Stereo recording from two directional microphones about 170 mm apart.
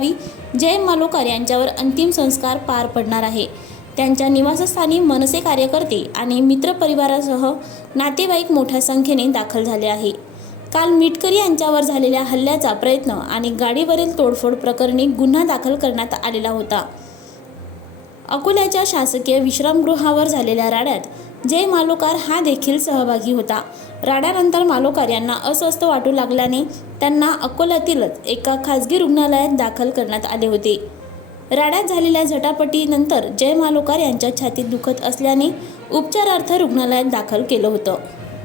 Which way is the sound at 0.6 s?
35° left (ahead or behind).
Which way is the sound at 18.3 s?
35° left (ahead or behind).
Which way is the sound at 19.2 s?
35° left (ahead or behind).